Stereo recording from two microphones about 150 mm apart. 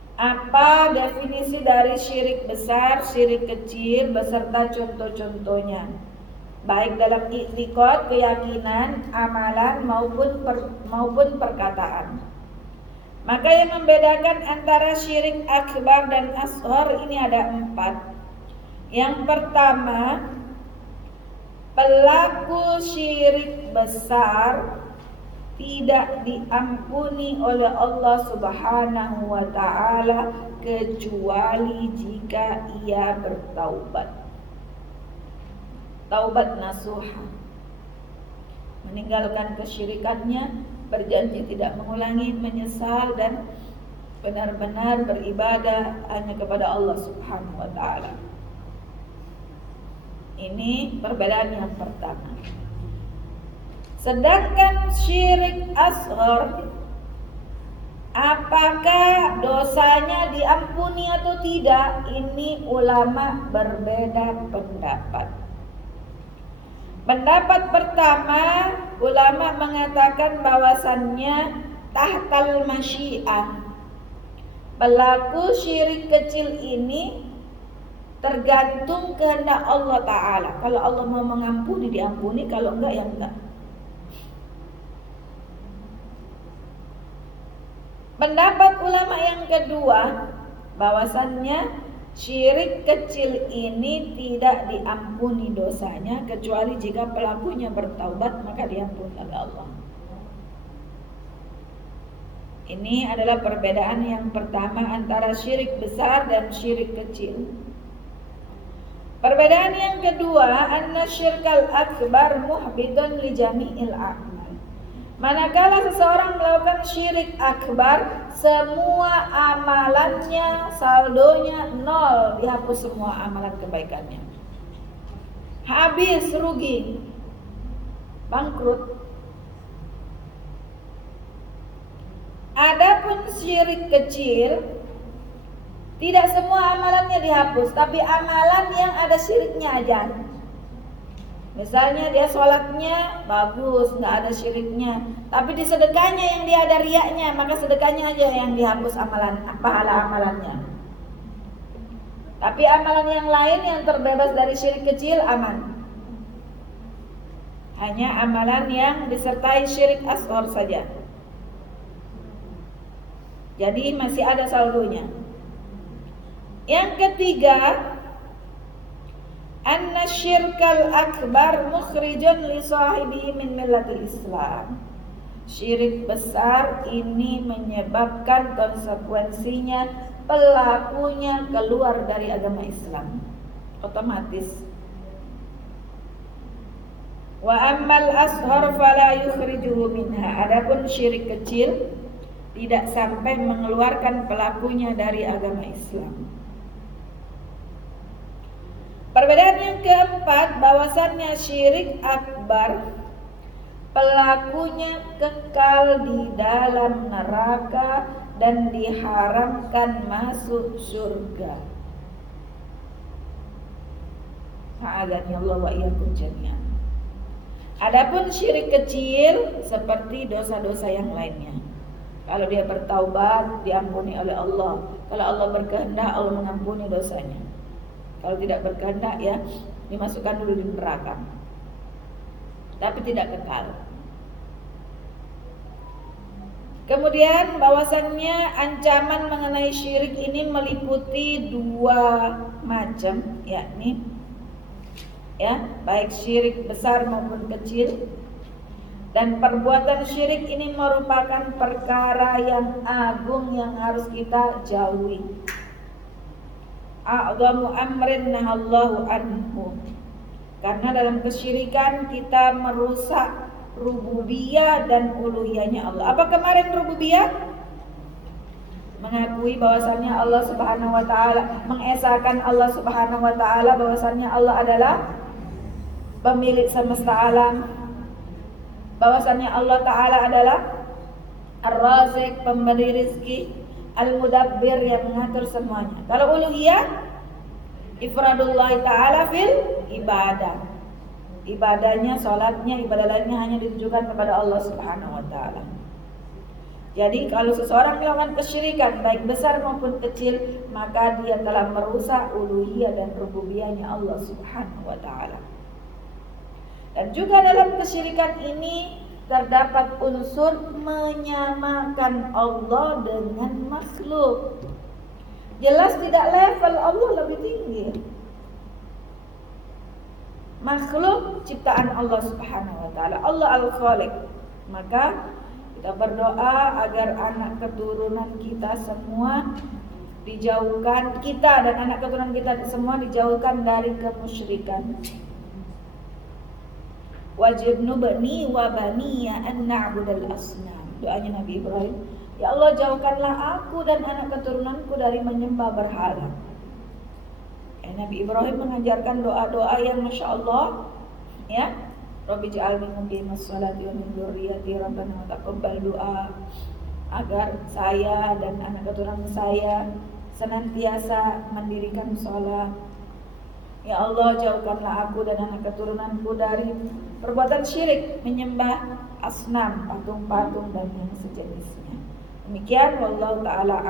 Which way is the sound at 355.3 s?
35° right (ahead or behind).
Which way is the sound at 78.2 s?
30° right (ahead or behind).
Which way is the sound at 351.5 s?
35° right (ahead or behind).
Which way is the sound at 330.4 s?
30° right (ahead or behind).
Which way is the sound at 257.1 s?
40° right (ahead or behind).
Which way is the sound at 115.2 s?
30° right (ahead or behind).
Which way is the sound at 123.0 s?
40° right (ahead or behind).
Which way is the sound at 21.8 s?
35° right (ahead or behind).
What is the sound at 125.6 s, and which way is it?
A woman's voice, 35° right (ahead or behind).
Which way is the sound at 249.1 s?
35° right (ahead or behind).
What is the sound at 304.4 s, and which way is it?
A woman's voice, 35° right (ahead or behind).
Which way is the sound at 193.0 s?
40° right (ahead or behind).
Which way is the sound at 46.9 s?
35° right (ahead or behind).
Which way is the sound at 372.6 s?
35° right (ahead or behind).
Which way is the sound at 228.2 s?
35° right (ahead or behind).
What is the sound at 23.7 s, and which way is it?
A woman's voice, 35° right (ahead or behind).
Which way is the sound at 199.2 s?
35° right (ahead or behind).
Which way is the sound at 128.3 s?
35° right (ahead or behind).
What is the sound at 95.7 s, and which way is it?
A woman's voice, 40° right (ahead or behind).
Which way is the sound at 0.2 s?
35° right (ahead or behind).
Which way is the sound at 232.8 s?
40° right (ahead or behind).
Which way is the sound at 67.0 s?
35° right (ahead or behind).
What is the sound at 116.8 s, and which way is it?
A woman's voice, 30° right (ahead or behind).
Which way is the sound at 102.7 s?
40° right (ahead or behind).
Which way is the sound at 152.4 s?
30° right (ahead or behind).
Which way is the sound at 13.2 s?
35° right (ahead or behind).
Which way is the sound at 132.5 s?
35° right (ahead or behind).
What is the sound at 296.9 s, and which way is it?
A woman's voice, 35° right (ahead or behind).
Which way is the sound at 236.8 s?
35° right (ahead or behind).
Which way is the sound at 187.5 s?
35° right (ahead or behind).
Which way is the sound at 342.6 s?
35° right (ahead or behind).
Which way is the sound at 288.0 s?
35° right (ahead or behind).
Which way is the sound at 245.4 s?
35° right (ahead or behind).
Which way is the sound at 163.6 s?
35° right (ahead or behind).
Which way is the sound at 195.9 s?
45° right (ahead or behind).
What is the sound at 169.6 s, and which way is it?
A woman's voice, 35° right (ahead or behind).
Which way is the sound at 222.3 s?
40° right (ahead or behind).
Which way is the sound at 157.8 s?
35° right (ahead or behind).